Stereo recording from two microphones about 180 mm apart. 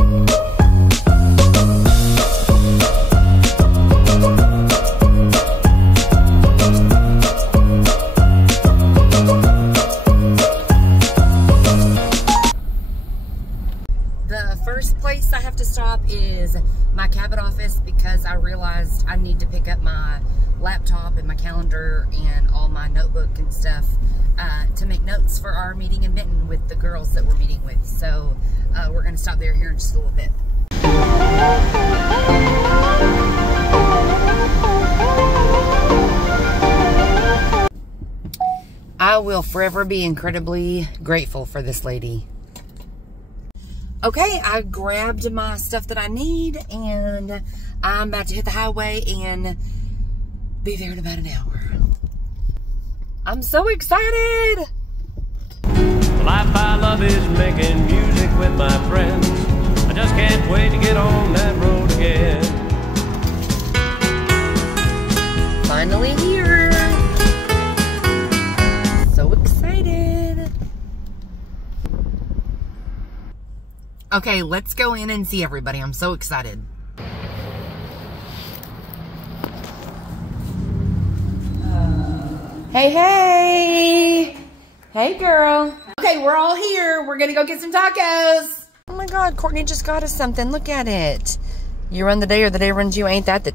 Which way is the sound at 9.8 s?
Centre (ahead or behind).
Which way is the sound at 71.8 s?
Centre (ahead or behind).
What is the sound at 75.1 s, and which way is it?
Speech, 25° right (ahead or behind).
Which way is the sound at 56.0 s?
Centre (ahead or behind).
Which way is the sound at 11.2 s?
10° right (ahead or behind).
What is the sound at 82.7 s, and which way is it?
A woman's voice, 15° right (ahead or behind).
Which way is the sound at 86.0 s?
15° right (ahead or behind).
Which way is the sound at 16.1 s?
10° right (ahead or behind).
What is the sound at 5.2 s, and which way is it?
Music, centre (ahead or behind).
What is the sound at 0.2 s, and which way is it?
Music, centre (ahead or behind).